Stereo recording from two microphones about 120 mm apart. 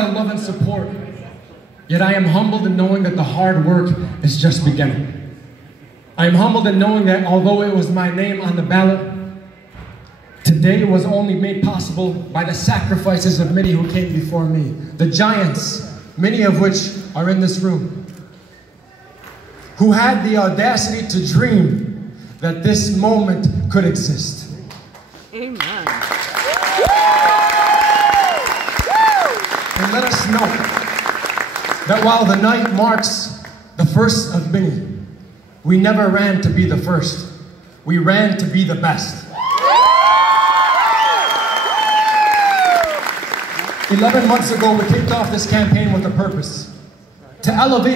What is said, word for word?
love and support, yet I am humbled in knowing that the hard work is just beginning. I am humbled in knowing that although it was my name on the ballot, today it was only made possible by the sacrifices of many who came before me. The giants, many of which are in this room, who had the audacity to dream that this moment could exist. Amen. And let us know that while the night marks the first of many, we never ran to be the first. We ran to be the best. Eleven months ago, we kicked off this campaign with a purpose: to elevate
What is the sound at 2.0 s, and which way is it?
A man's voice, 50° left (ahead or behind).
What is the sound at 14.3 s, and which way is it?
A man's voice, 20° left (ahead or behind).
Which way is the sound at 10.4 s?
45° left (ahead or behind).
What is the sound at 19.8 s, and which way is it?
A man's voice, 30° left (ahead or behind).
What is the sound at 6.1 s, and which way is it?
A man's voice, 45° left (ahead or behind).